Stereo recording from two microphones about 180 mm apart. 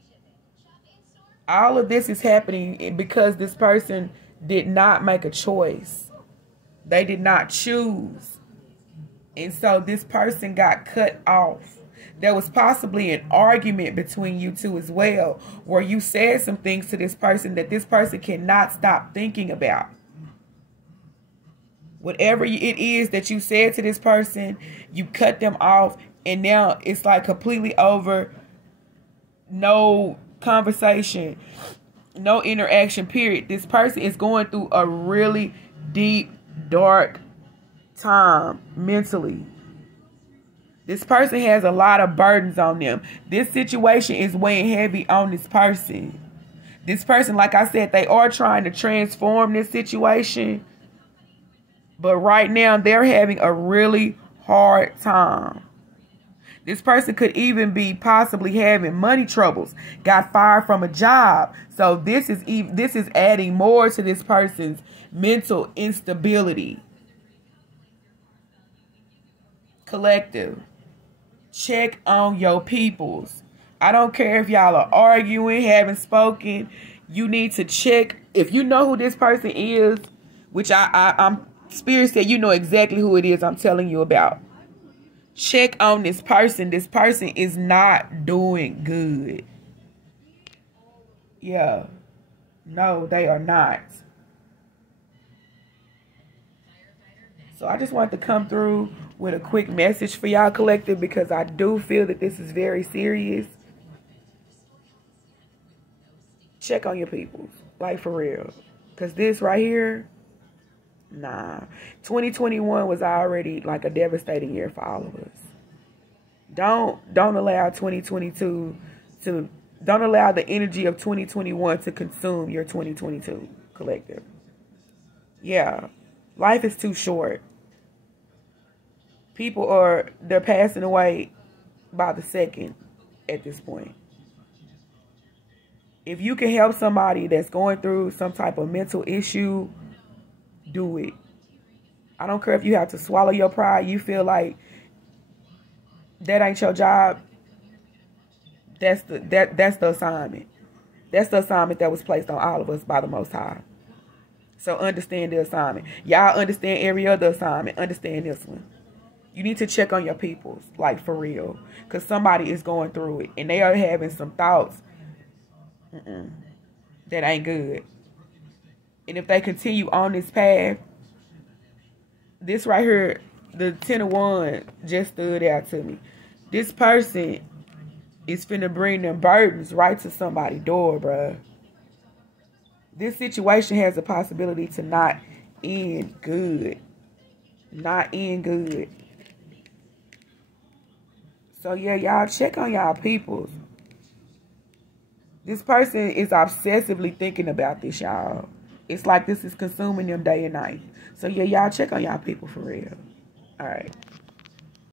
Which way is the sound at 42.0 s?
25° right (ahead or behind).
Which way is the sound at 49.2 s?
10° right (ahead or behind).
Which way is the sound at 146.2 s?
15° left (ahead or behind).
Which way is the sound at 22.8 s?
45° right (ahead or behind).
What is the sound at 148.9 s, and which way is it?
Speech, 15° left (ahead or behind).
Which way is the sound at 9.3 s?
50° right (ahead or behind).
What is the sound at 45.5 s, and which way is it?
Speech, 35° right (ahead or behind).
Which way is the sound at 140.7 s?
15° left (ahead or behind).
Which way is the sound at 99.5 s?
5° right (ahead or behind).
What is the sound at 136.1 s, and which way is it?
A man's voice, 10° left (ahead or behind).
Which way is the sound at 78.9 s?
30° right (ahead or behind).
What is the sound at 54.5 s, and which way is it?
Speech, 20° right (ahead or behind).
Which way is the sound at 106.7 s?
5° left (ahead or behind).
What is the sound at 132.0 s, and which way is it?
A man's voice, 10° left (ahead or behind).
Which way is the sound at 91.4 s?
45° right (ahead or behind).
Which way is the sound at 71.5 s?
40° right (ahead or behind).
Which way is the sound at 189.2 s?
55° right (ahead or behind).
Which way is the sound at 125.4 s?
5° left (ahead or behind).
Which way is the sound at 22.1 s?
45° right (ahead or behind).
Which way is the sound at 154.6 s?
15° left (ahead or behind).